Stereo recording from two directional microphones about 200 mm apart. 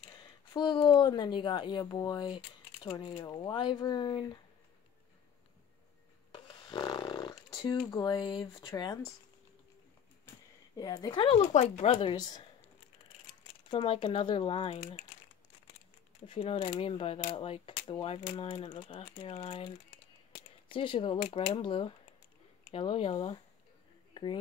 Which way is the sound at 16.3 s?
25° left (ahead or behind).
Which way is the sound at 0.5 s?
20° left (ahead or behind).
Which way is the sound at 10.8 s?
20° left (ahead or behind).